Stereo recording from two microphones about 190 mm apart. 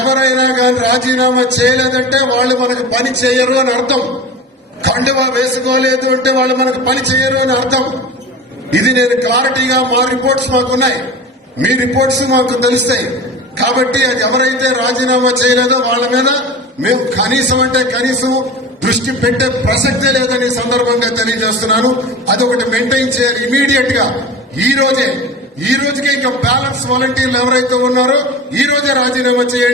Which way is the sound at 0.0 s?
65° right (ahead or behind).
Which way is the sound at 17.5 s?
65° right (ahead or behind).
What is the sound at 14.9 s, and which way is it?
A man's voice, 65° right (ahead or behind).